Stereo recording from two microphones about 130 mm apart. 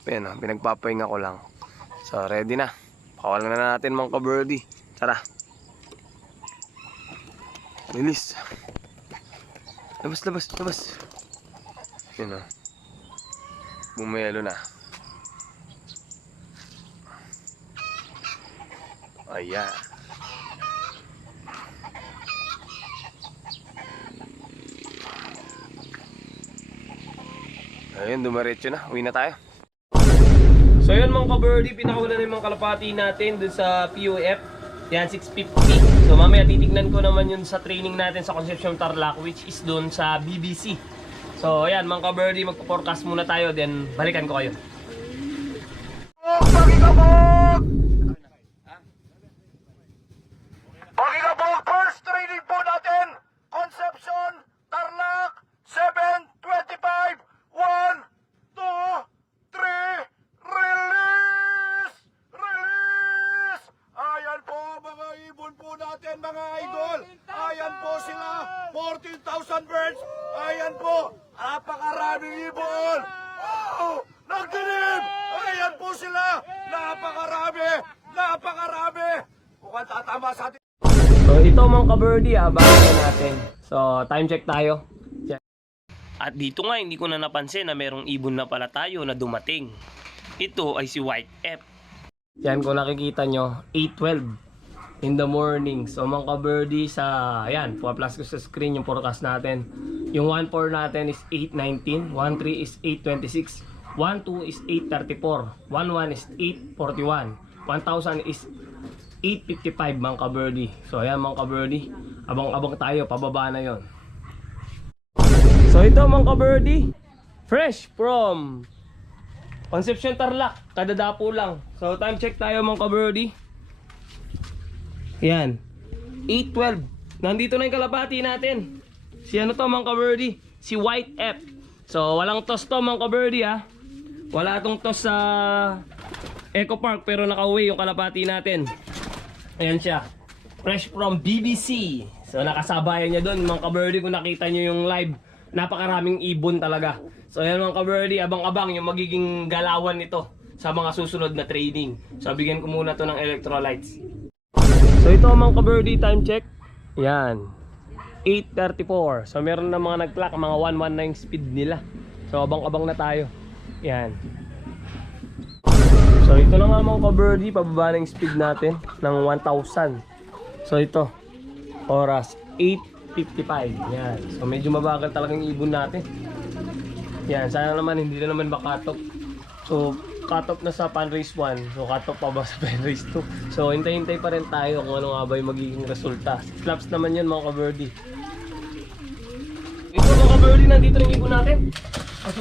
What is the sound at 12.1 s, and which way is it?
Speech, 10° left (ahead or behind).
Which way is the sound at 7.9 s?
20° left (ahead or behind).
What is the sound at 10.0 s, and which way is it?
Speech, 15° left (ahead or behind).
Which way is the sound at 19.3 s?
Centre (ahead or behind).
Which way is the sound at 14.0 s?
5° left (ahead or behind).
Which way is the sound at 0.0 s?
20° left (ahead or behind).